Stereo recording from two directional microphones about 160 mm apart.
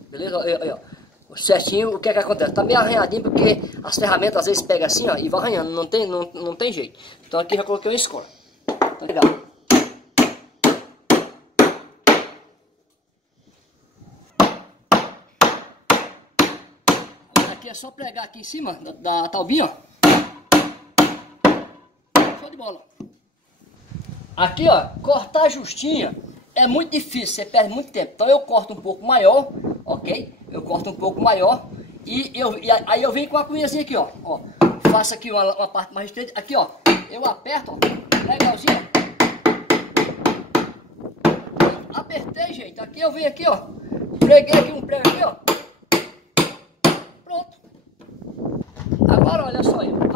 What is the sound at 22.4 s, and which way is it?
Chopping, 45° left (ahead or behind).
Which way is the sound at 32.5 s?
45° left (ahead or behind).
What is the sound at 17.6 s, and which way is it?
Speech, 50° left (ahead or behind).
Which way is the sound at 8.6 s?
15° left (ahead or behind).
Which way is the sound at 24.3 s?
30° left (ahead or behind).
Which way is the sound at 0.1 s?
25° left (ahead or behind).